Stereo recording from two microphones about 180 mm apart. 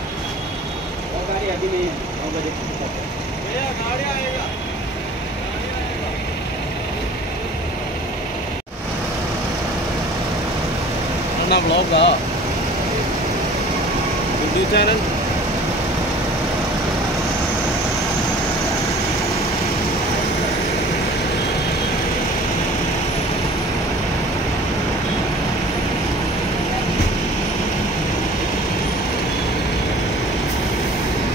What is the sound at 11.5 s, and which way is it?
Speech, 70° left (ahead or behind).